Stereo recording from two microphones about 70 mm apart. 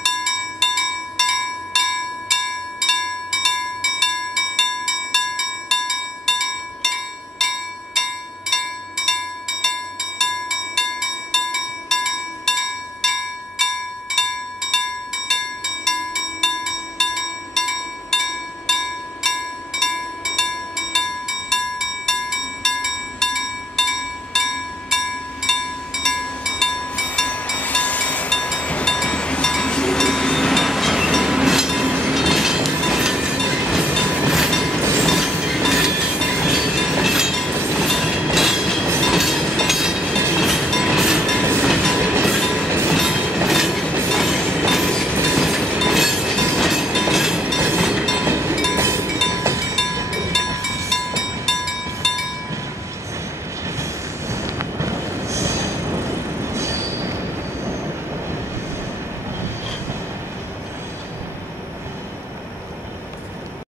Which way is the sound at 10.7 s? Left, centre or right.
Centre.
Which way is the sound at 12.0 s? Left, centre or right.
Centre.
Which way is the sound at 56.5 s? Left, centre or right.
Right.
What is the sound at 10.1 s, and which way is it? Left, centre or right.
Music, centre.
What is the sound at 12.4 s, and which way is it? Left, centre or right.
Music, centre.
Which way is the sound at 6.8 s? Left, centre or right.
Centre.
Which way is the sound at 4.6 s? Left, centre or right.
Centre.